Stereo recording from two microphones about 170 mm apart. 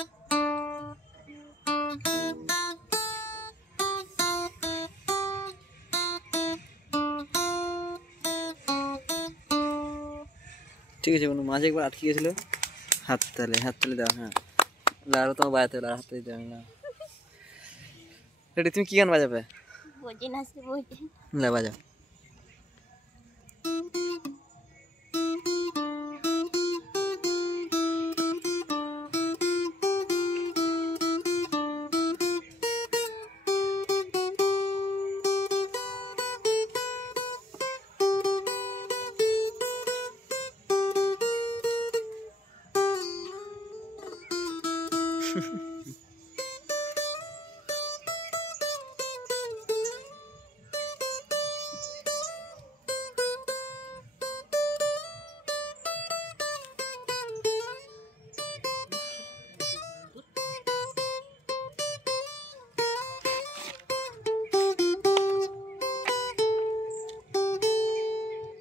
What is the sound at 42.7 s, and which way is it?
Music, 15° left (ahead or behind).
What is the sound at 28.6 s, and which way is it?
Music, 40° left (ahead or behind).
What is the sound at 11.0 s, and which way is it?
Speech, 30° left (ahead or behind).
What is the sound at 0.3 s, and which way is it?
Music, 10° left (ahead or behind).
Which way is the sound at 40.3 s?
40° left (ahead or behind).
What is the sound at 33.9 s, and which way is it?
Music, 40° left (ahead or behind).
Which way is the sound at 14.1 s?
5° left (ahead or behind).